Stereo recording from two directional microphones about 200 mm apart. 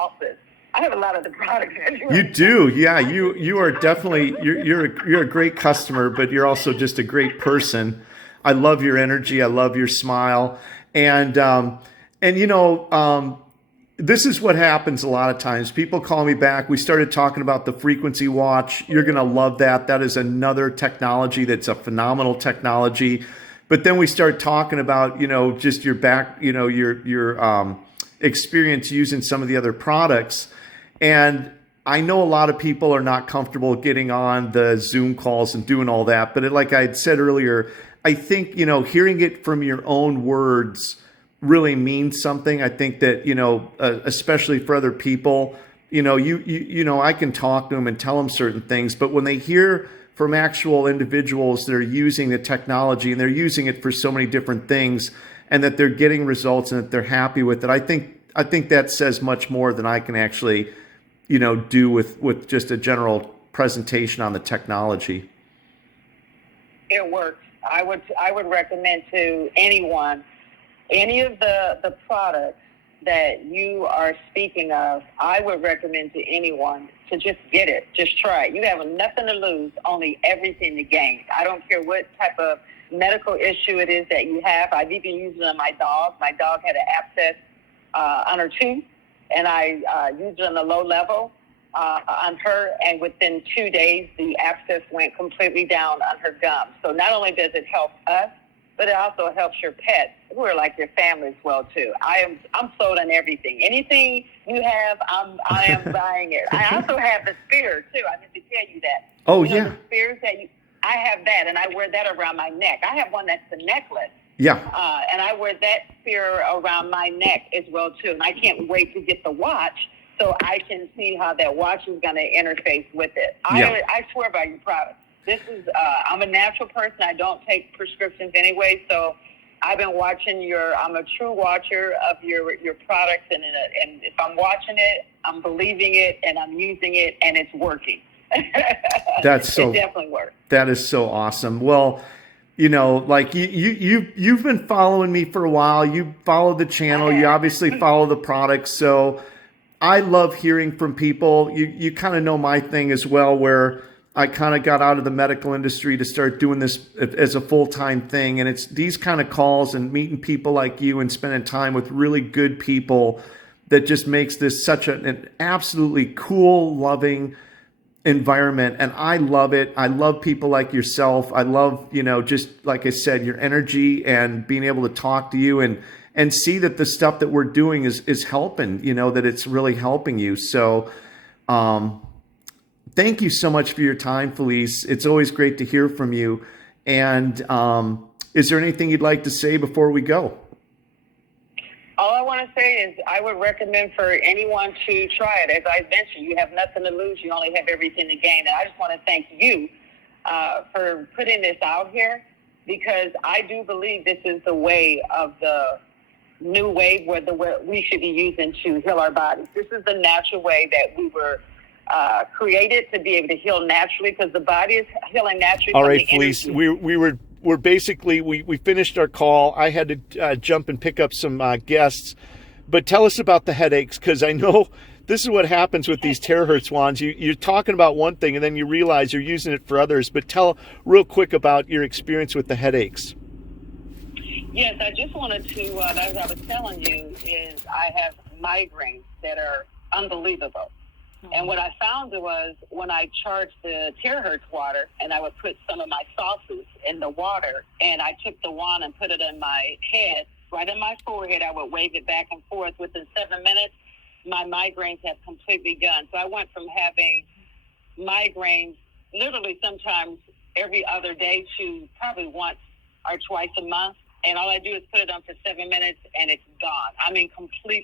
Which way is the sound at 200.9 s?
60° right (ahead or behind).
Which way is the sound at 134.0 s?
60° right (ahead or behind).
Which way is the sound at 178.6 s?
15° right (ahead or behind).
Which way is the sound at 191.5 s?
50° right (ahead or behind).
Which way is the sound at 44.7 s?
10° right (ahead or behind).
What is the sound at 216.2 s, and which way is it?
Speech, centre (ahead or behind).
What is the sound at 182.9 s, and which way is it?
Speech, 20° right (ahead or behind).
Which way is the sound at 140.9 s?
15° right (ahead or behind).